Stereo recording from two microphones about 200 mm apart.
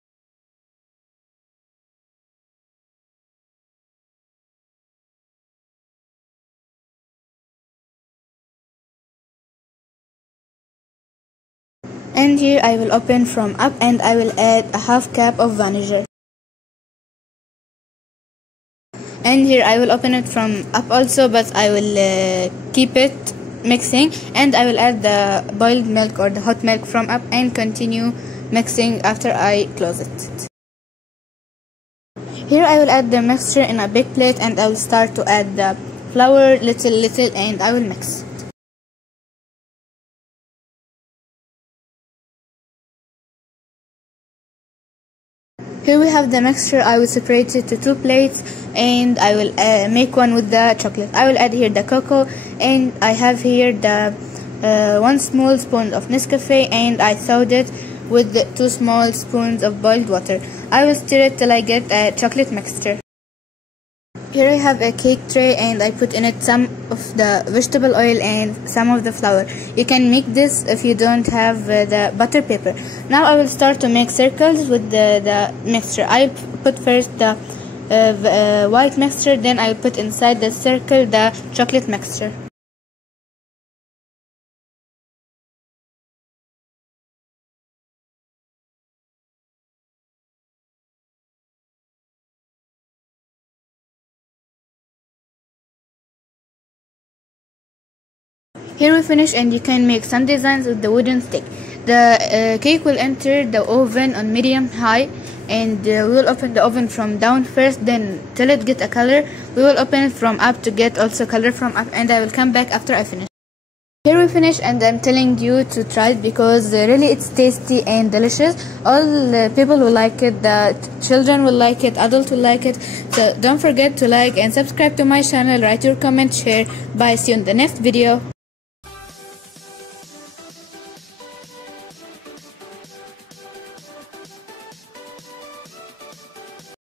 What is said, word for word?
And here I will open from up and I will add a half cup of vinegar. And here I will open it from up also, but I will uh, keep it mixing, and I will add the boiled milk or the hot milk from up and continue mixing after I close it. Here I will add the mixture in a big plate, and I will start to add the flour little little and I will mix. Here we have the mixture. I will separate it to two plates, and I will uh, make one with the chocolate. I will add here the cocoa, and I have here the uh, one small spoon of Nescafe, and I thawed it with the two small spoons of boiled water. I will stir it till I get a chocolate mixture. Here I have a cake tray, and I put in it some of the vegetable oil and some of the flour. You can make this if you don't have uh, the butter paper. Now I will start to make circles with the, the mixture. I put first the uh, uh, white mixture, then I will put inside the circle the chocolate mixture. Here we finish, and you can make some designs with the wooden stick. The uh, cake will enter the oven on medium high, and uh, we will open the oven from down first, then till it get a color. We will open it from up to get also color from up, and I will come back after I finish. Here we finish, and I'm telling you to try it because uh, really it's tasty and delicious. All uh, people will like it, the children will like it, adults will like it. So don't forget to like and subscribe to my channel, write your comment, share. Bye, see you in the next video.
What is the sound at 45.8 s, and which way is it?
A woman's voice, 20° left (ahead or behind).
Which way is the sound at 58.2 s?
20° left (ahead or behind).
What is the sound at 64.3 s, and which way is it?
A woman's voice, 15° left (ahead or behind).